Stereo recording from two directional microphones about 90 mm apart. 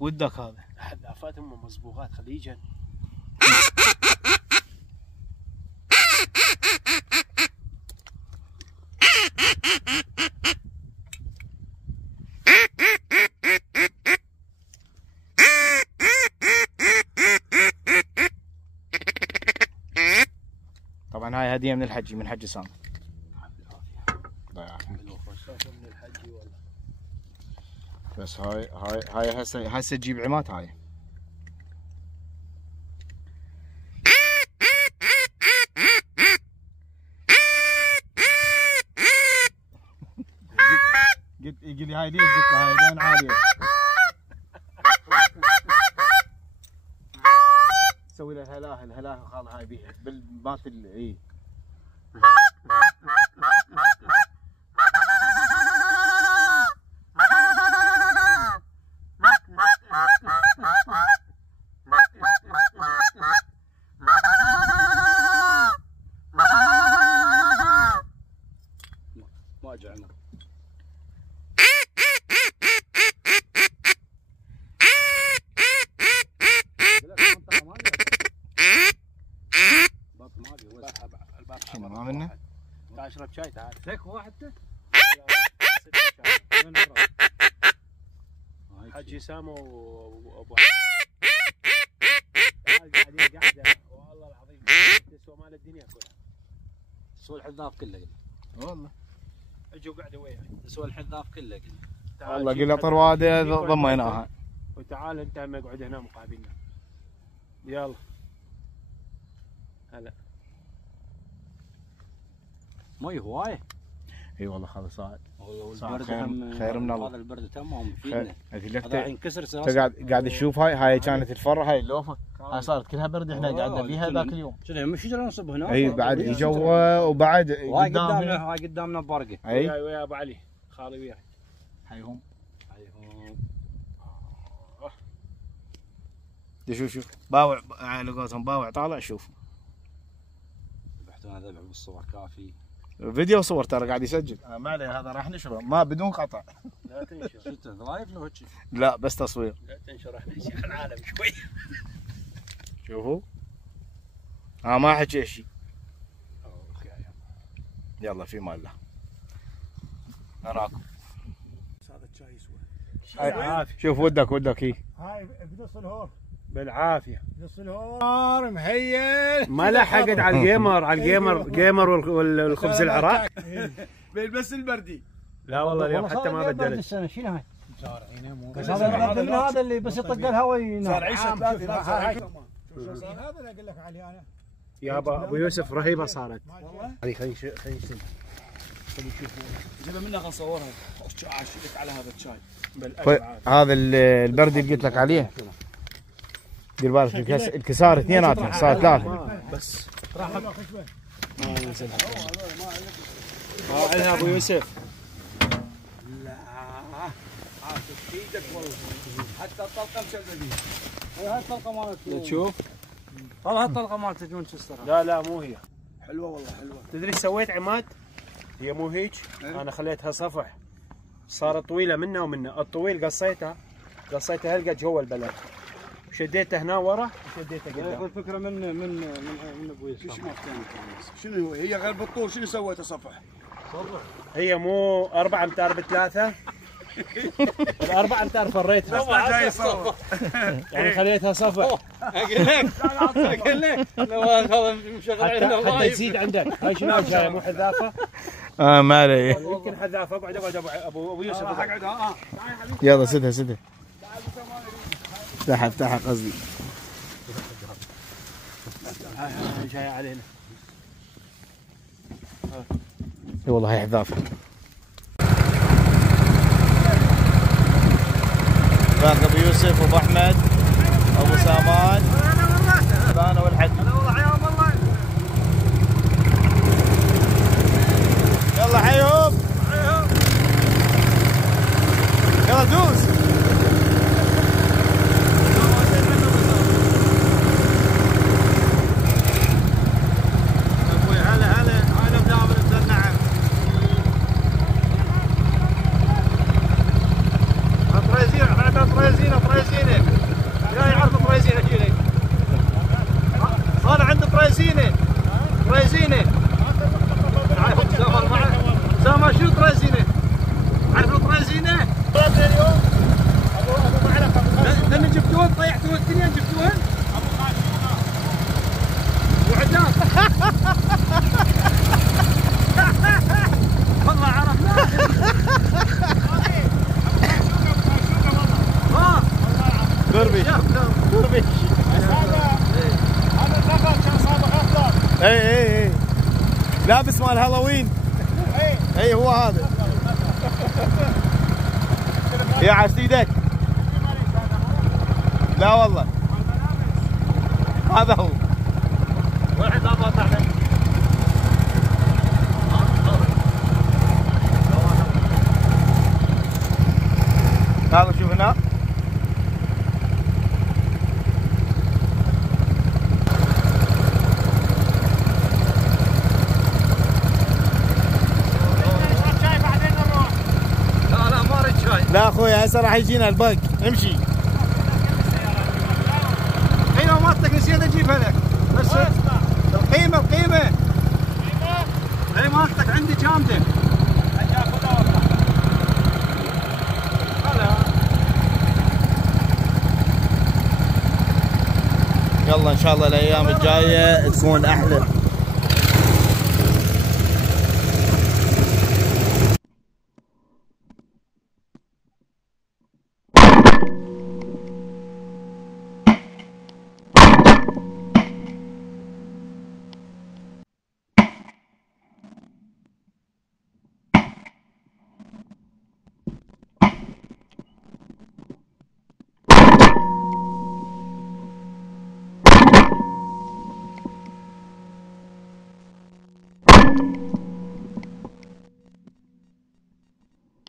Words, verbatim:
ودك هذا الحذافات هم مصبوغات خليجا. طبعا هاي هدية من الحجي، من حج سامي. بس هاي هاي هاي هسه هسه تجيب عمات هاي. قلت يقول لي هاي ليش؟ قلت له هاي لين عالية. سوي له هلاه الهلاه خال هاي بيها بالمات ال اي. ما جعنا شنو ما منه؟ تعال اشرب شاي تعال. لك واحد حجي سامو وابو تعال قاعدين قاعده والله العظيم تسوى مال الدنيا كلها. تسوى الحذاف كله قلنا والله. اجوا قعدوا وياي تسوى الحذاف كله قلنا والله. قلنا طرواده ضميناها. وتعال انت هم اقعد هنا مقابلنا. يلا هلا مي هوايه. اي والله خلاص صاعد صاعد خير, خير من الله. هذا البرد تمام مفيدنا. هذا ينكسر انت قاعد قاعد تشوف هاي هاي كانت الفره هاي اللوفه هاي صارت كلها برد. احنا قعدنا فيها ذاك اليوم. شنو مش شجره نصب هنا. اي بعد اجوا وبعد قدامنا هاي قدامنا برقه. اي ويا ابو علي خالي وياي. حيهم حيهم. شوف شوف باوع على قولتهم باوع طالع. شوف ذبحتونا ذبح بالصور كافي. فيديو صور ترى قاعد يسجل. ما عليه هذا راح نشره ما بدون قطع. لا تنشر. شفت لايف لو هيك؟ لا بس تصوير. لا تنشر راح نحكي عن العالم شوي. شوفوا ها ما حكي شيء. يلا في مال الله. اراكم. هذا الشاي يسوى. شوف ودك ودك هي. هاي بنص الهور. بالعافيه نص الهور مهيل. ما لحقت على الجيمر على الجيمر جيمر والخبز العراق. بس البردي. لا والله اليوم حتى ما بدلت. السنه شنو هاي؟ زارعينه مو هذا هذا اللي بس يطق الهواء ينام. صار عيشه ثلاثه هذا اللي اقول لك عليه انا. يابا ابو يوسف رهيبه صارت. والله خلي خلي خلي خلي يشوفون. جيبها منها خل نصورها. عاشقت على هذا الشاي. هذا البردي اللي قلت لك عليه. دير بالك الكسار اثنيناتهم صار ثلاثة بس راح ما ينزلها. ها لها ابو يوسف. لا عاشق ايدك والله حتى الطلقه مشلبيه. هاي الطلقه مالت تشوف والله هالطلقه مالت تجون تستر. لا لا مو هي حلوه والله حلوه. تدري ايش سويت عماد؟ هي مو هيك؟ ايه؟ انا خليتها صفح صارت طويله منا ومنا، الطويل قصيتها قصيتها هالقد جوا البلد، شديتها هنا ورا وشديتها قدام. الفكره من من من من ابوي شنو هي غير بالطول، شنو سويتها صفح؟ صفح هي مو أربعة أمتار بثلاثة؟ الأربع أمتار فريتها جاي صفح يعني خليتها صفح. أقول لك أقول لك لو مشغل حتى, حتى يزيد عندك. هاي شنو جايه مو حذافة؟ اه ما علي يمكن حذافة. اقعد اقعد ابو ابو يوسف اقعد. اه يلا سدها سدها افتحها افتحها قصدي. هاي جايه علينا. اي والله هاي حذافة. باقي ابو يوسف وابو احمد ابو سامان انا والحج. يلا حيهم يلا دوس. ابوي هلا هلا هلا بداوم نزل. نعم طريزين عندنا طريزين طريزين لا يعرف طريزين اجيلي. انا عندي طريزين طريزين سامع شو طريزينه؟ عارفوا طريزينه؟ اليوم ابو ابو معلقه لان جبتوهم طيحتوهم الدنيا جبتوهم؟ ابو خاشونا وعدام والله عرفناه. اه دربش دربش هذا هذا النفر كان صابغ اخضر. اي اي اي لابس مال هالوين. اي هو هذا. يا عاش ايدك. لا والله هذا هو. واحد ضابط عليه. هذا شوف هنا. لا اخوي هسه راح يجينا الباق. امشي. القيمه مالتك نسيت اجيبها لك بس القيمه القيمه اي مالتك عندي جامده. اجي اخذها والله. هلا يلا ان شاء الله الايام الجايه تكون احلى.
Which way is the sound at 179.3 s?
10° right (ahead or behind).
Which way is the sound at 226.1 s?
40° left (ahead or behind).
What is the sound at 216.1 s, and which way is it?
Speech, 50° left (ahead or behind).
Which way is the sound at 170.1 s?
20° left (ahead or behind).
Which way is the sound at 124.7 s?
25° left (ahead or behind).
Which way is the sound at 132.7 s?
10° left (ahead or behind).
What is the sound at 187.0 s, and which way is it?
A man's voice, 15° left (ahead or behind).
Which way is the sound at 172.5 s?
60° left (ahead or behind).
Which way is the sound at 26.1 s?
30° right (ahead or behind).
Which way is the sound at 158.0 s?
5° right (ahead or behind).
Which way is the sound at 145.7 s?
Centre (ahead or behind).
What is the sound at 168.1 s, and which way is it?
Speech, 45° left (ahead or behind).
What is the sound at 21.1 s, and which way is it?
Speech, 10° left (ahead or behind).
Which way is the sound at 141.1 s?
10° left (ahead or behind).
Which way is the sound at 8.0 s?
40° right (ahead or behind).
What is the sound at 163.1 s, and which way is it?
A man's voice, 35° left (ahead or behind).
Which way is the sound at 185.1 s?
35° left (ahead or behind).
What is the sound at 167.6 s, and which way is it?
Speech, 30° left (ahead or behind).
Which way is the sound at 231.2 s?
60° left (ahead or behind).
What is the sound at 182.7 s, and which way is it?
Speech, 60° left (ahead or behind).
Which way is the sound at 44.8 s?
15° left (ahead or behind).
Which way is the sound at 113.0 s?
25° left (ahead or behind).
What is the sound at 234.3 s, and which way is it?
Speech, 35° left (ahead or behind).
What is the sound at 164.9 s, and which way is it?
A man's voice, 45° left (ahead or behind).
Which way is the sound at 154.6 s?
Centre (ahead or behind).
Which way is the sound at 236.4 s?
60° left (ahead or behind).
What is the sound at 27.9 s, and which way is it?
Vehicle, 25° right (ahead or behind).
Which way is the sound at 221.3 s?
30° left (ahead or behind).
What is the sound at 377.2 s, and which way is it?
Vehicle, 10° right (ahead or behind).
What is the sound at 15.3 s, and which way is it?
Quack, centre (ahead or behind).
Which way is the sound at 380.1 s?
Centre (ahead or behind).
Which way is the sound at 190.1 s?
90° left.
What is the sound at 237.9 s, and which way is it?
Speech, 65° left (ahead or behind).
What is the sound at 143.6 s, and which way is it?
Speech, 5° right (ahead or behind).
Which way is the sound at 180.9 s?
25° left (ahead or behind).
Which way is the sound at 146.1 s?
15° right (ahead or behind).